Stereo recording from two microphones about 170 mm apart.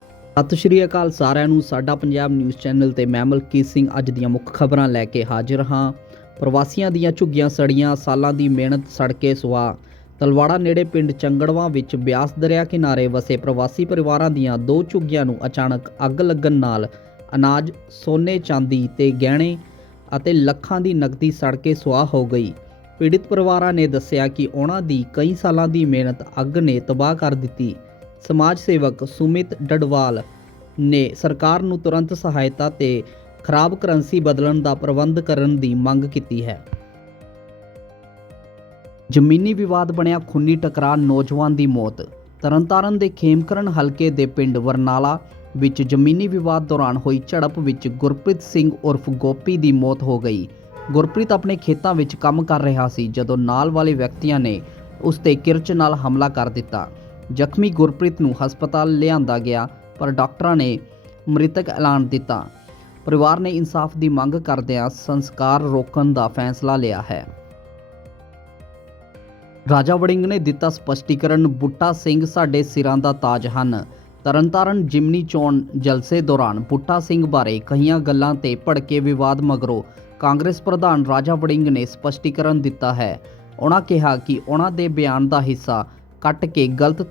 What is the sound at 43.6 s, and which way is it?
Speech, 25° left (ahead or behind).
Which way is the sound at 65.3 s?
25° left (ahead or behind).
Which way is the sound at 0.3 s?
30° left (ahead or behind).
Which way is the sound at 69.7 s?
25° left (ahead or behind).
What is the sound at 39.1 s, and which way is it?
Speech, 25° left (ahead or behind).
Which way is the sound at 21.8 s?
35° left (ahead or behind).